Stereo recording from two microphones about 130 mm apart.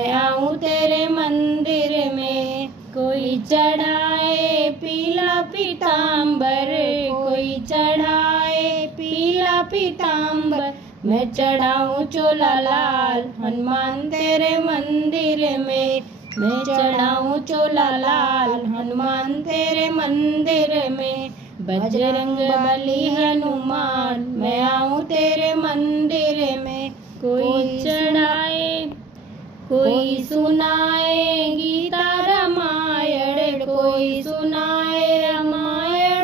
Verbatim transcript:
आऊं तेरे मंदिर में, कोई चढ़ाए पीला पीतांबर, कोई चढ़ाए पीला पीतांबर, मैं चढ़ाऊं चोला लाल हनुमान तेरे मंदिर में, मैं चढ़ाऊं चोला लाल हनुमान तेरे मंदिर में। बजरंग बली हनुमान मैं आऊं तेरे मंदिर में, कोई चढ़ाए कोई सुनाए गीता रामायण, कोई सुनाए रामायण।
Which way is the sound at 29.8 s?
55° right (ahead or behind).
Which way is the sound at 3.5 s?
50° right (ahead or behind).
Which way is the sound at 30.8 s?
55° right (ahead or behind).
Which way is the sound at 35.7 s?
55° right (ahead or behind).